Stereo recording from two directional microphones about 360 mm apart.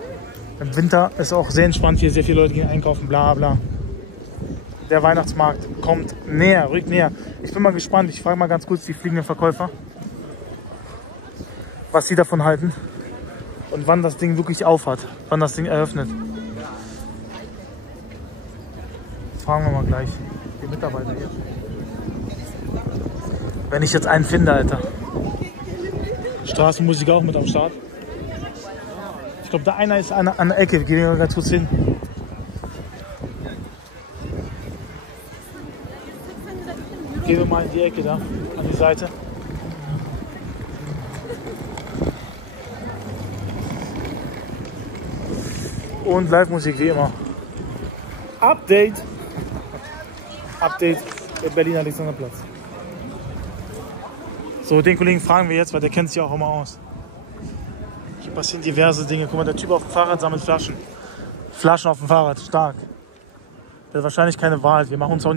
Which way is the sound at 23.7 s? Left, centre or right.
Centre.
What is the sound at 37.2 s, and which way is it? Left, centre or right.
A man's voice, centre.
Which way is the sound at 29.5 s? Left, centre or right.
Centre.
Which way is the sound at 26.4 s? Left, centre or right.
Centre.